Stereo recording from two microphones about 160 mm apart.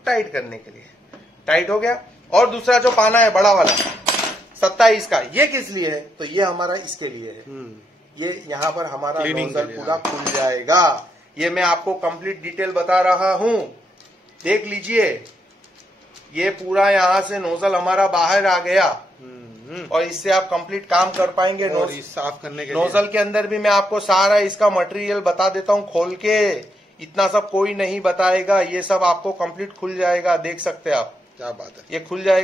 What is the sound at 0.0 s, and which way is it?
A man's voice, 5° left (ahead or behind).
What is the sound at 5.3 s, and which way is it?
Speech, 15° right (ahead or behind).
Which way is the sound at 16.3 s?
5° right (ahead or behind).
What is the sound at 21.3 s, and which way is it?
Speech, 30° right (ahead or behind).